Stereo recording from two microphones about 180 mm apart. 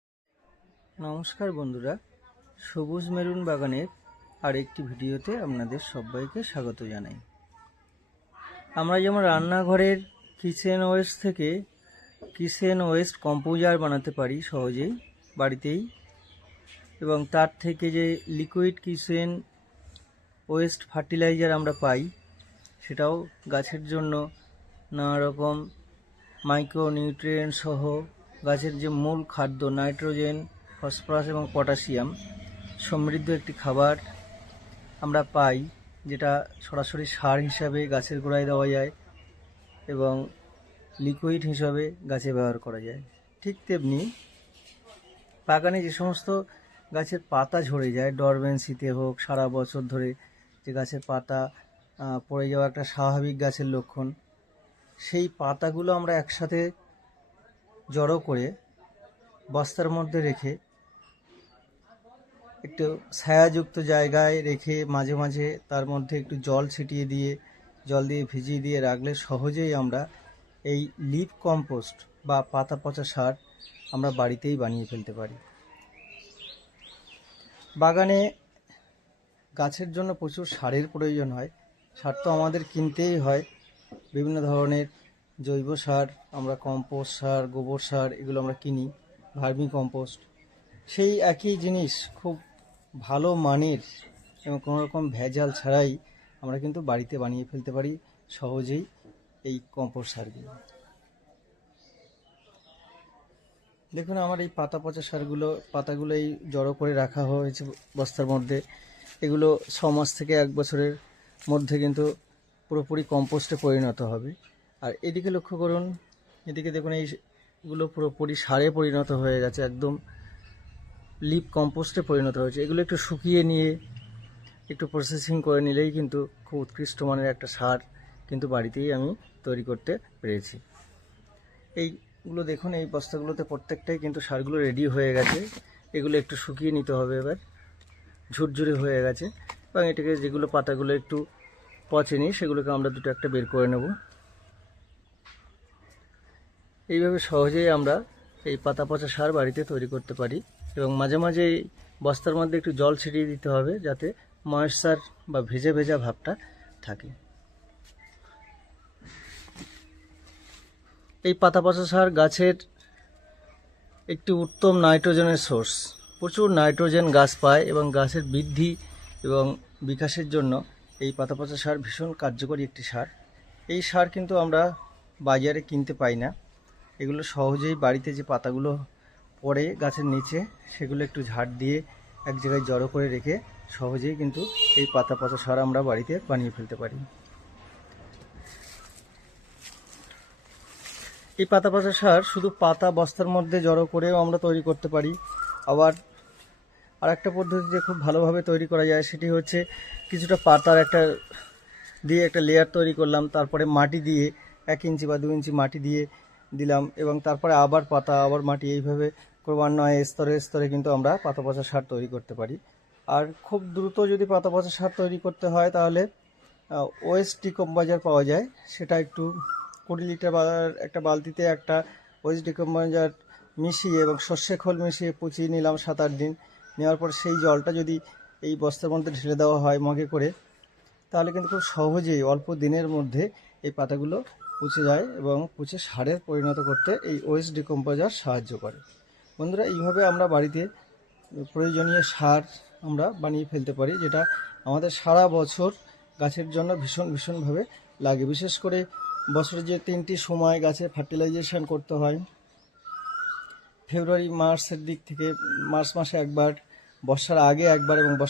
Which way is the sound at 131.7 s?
15° left (ahead or behind).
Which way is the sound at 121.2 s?
15° left (ahead or behind).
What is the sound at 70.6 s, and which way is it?
Speech, 20° left (ahead or behind).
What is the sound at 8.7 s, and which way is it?
A man's voice, 10° left (ahead or behind).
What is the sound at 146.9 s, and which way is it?
A man's voice, 10° left (ahead or behind).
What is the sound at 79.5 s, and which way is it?
Speech, 20° left (ahead or behind).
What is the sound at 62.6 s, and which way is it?
Speech, 15° left (ahead or behind).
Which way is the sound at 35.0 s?
10° left (ahead or behind).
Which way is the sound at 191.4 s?
10° left (ahead or behind).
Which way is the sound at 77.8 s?
20° left (ahead or behind).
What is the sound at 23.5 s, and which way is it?
Speech, 10° left (ahead or behind).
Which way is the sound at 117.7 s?
25° left (ahead or behind).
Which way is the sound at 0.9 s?
10° left (ahead or behind).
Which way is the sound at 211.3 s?
15° left (ahead or behind).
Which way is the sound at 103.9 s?
30° left (ahead or behind).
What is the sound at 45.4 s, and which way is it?
Speech, 15° left (ahead or behind).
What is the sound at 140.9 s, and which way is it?
Speech, 10° left (ahead or behind).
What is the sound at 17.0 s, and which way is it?
A man's voice, 10° left (ahead or behind).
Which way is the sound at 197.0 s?
15° left (ahead or behind).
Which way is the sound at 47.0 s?
10° left (ahead or behind).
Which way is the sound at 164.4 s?
Centre (ahead or behind).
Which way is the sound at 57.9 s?
15° left (ahead or behind).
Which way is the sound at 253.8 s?
30° left (ahead or behind).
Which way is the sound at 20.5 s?
10° left (ahead or behind).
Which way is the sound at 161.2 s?
Centre (ahead or behind).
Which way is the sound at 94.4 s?
25° left (ahead or behind).